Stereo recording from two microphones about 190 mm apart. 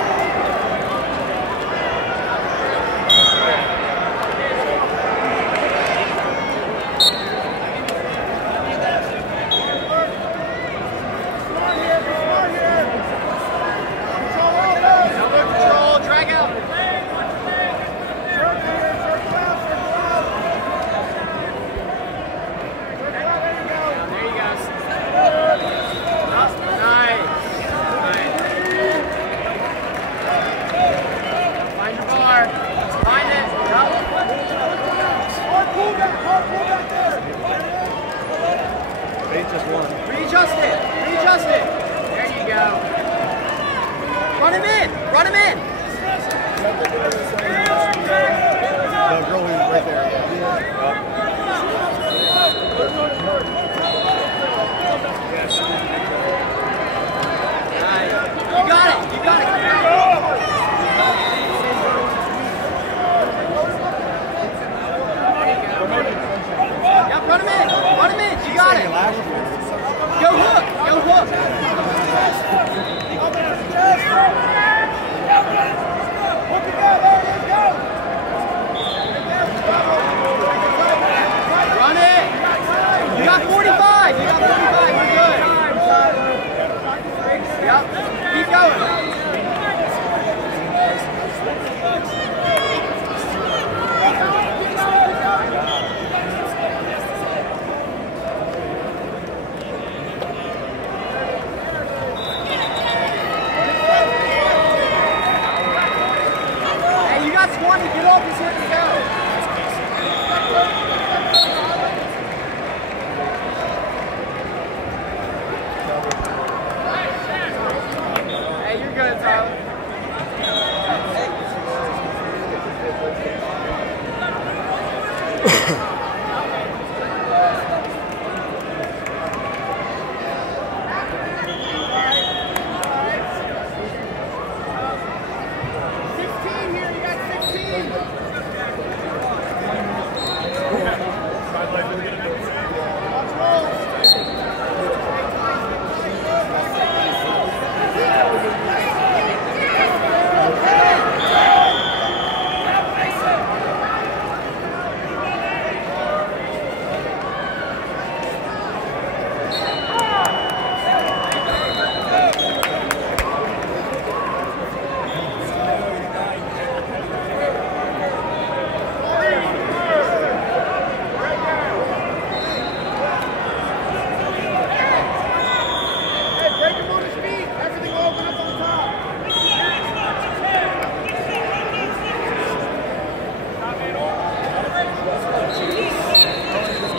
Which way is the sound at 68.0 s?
70° right (ahead or behind).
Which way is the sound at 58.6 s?
70° right (ahead or behind).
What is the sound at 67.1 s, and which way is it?
Chatter, 70° right (ahead or behind).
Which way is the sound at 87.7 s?
70° right (ahead or behind).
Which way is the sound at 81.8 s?
75° right (ahead or behind).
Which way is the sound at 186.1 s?
40° left (ahead or behind).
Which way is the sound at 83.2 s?
70° right (ahead or behind).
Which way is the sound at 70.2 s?
70° right (ahead or behind).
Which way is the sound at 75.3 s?
50° right (ahead or behind).